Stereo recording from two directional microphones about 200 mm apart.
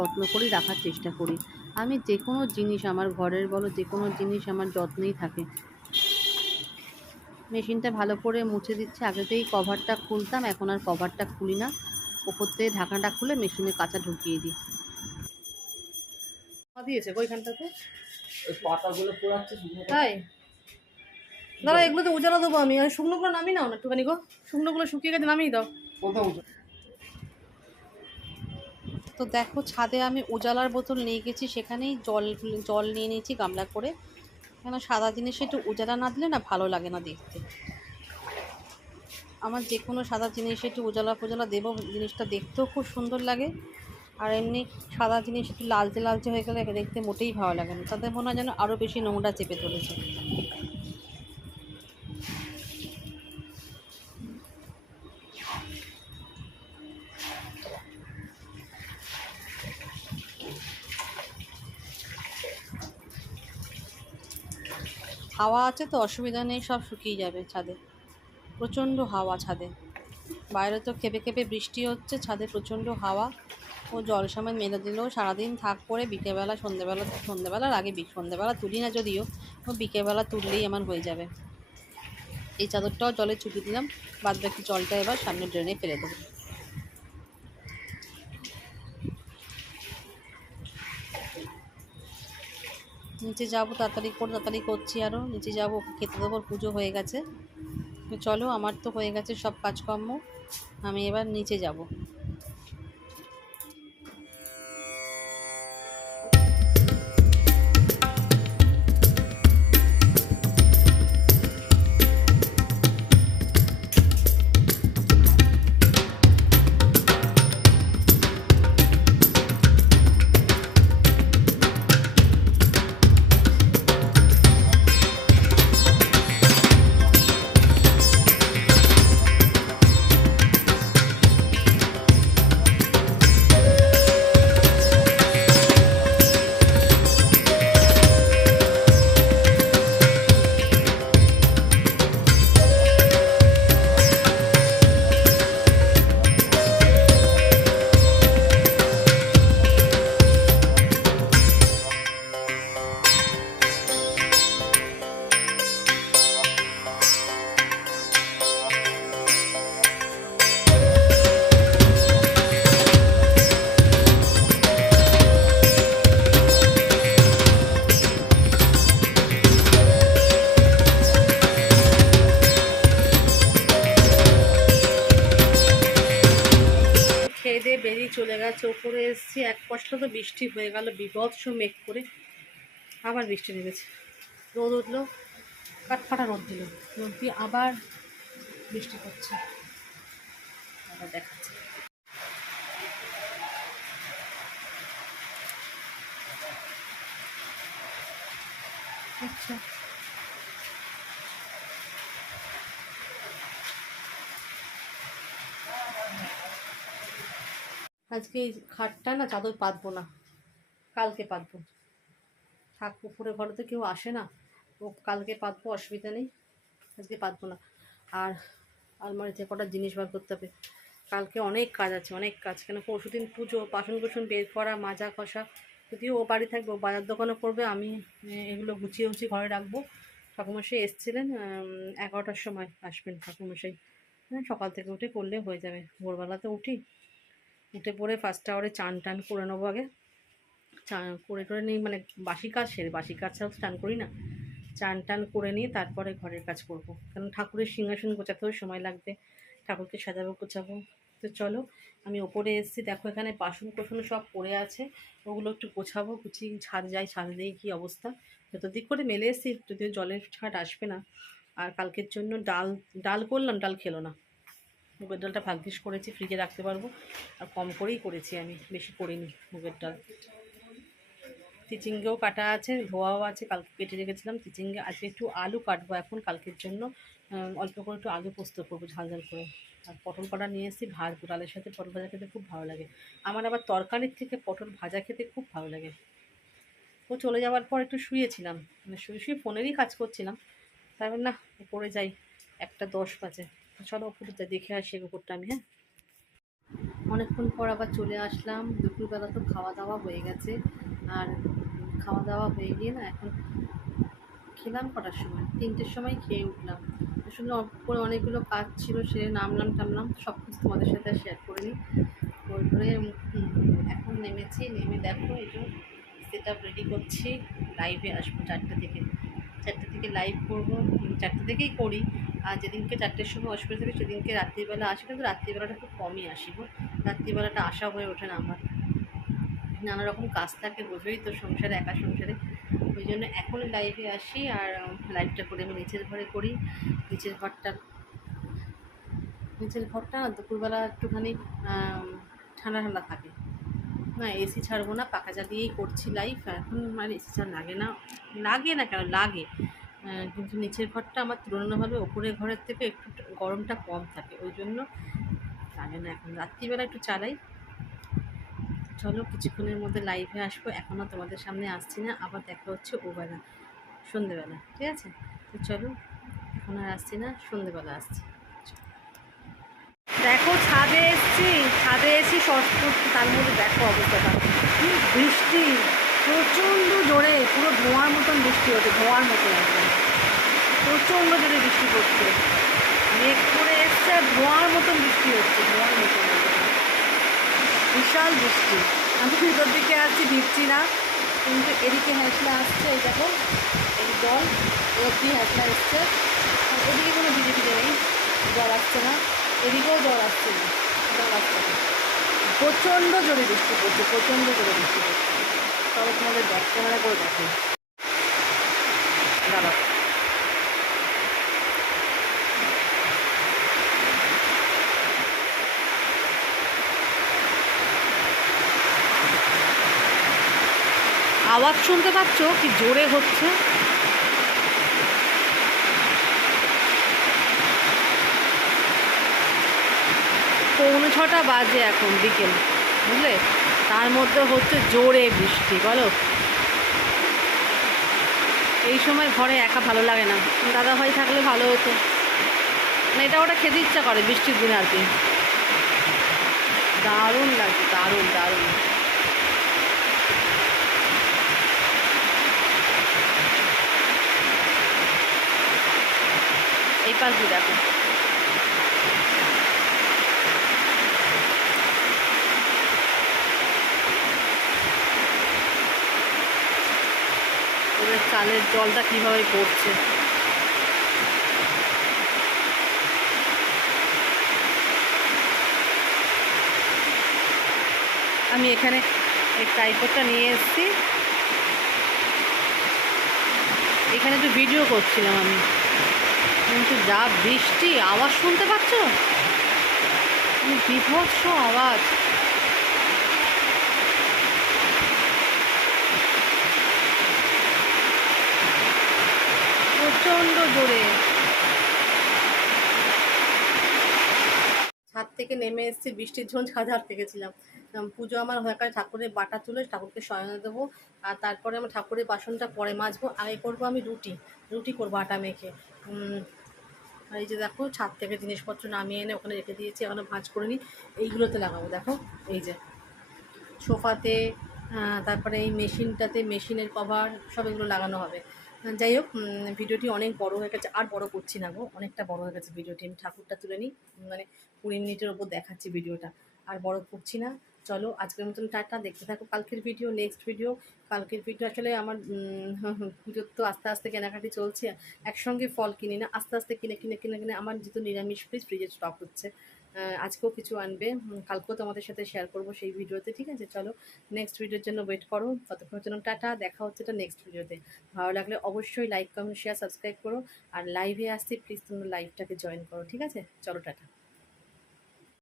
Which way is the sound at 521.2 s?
20° left (ahead or behind).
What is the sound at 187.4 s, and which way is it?
Speech, 10° left (ahead or behind).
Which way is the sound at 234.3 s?
10° left (ahead or behind).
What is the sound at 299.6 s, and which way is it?
Speech, 10° left (ahead or behind).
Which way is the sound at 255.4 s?
5° left (ahead or behind).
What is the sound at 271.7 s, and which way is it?
Speech, 5° left (ahead or behind).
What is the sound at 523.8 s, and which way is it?
Speech, 15° left (ahead or behind).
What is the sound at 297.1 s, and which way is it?
Speech, 5° left (ahead or behind).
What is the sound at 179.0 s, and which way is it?
Speech, centre (ahead or behind).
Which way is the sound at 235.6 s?
15° left (ahead or behind).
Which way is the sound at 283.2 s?
Centre (ahead or behind).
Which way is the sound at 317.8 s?
Centre (ahead or behind).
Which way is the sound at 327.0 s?
5° left (ahead or behind).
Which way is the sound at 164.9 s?
Centre (ahead or behind).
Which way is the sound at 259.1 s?
10° left (ahead or behind).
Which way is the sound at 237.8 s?
15° left (ahead or behind).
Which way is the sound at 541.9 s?
15° left (ahead or behind).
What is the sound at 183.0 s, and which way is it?
Speech, 5° left (ahead or behind).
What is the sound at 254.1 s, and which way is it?
Speech, 20° right (ahead or behind).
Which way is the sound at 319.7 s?
5° left (ahead or behind).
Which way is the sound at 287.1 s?
Centre (ahead or behind).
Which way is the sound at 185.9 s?
10° left (ahead or behind).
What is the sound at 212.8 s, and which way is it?
Speech, 10° left (ahead or behind).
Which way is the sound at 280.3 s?
5° left (ahead or behind).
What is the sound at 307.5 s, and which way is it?
Speech, 5° left (ahead or behind).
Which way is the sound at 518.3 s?
5° right (ahead or behind).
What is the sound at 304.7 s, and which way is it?
Speech, 5° left (ahead or behind).